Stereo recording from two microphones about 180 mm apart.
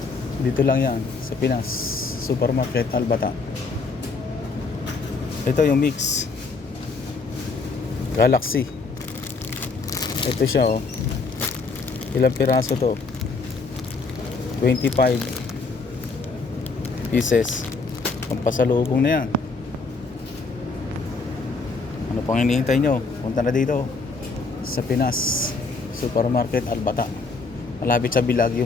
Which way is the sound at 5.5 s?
50° left (ahead or behind).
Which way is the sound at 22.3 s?
40° left (ahead or behind).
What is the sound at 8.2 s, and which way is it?
Speech, 55° left (ahead or behind).